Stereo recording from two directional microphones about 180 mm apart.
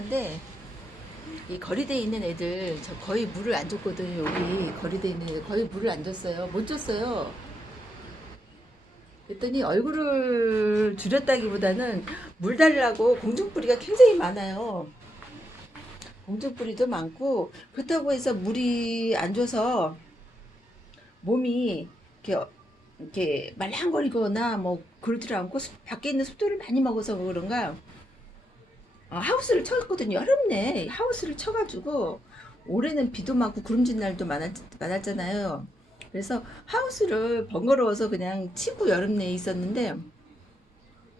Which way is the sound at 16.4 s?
Centre (ahead or behind).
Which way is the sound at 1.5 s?
5° right (ahead or behind).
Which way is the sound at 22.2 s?
5° left (ahead or behind).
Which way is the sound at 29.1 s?
10° left (ahead or behind).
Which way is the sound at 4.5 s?
15° right (ahead or behind).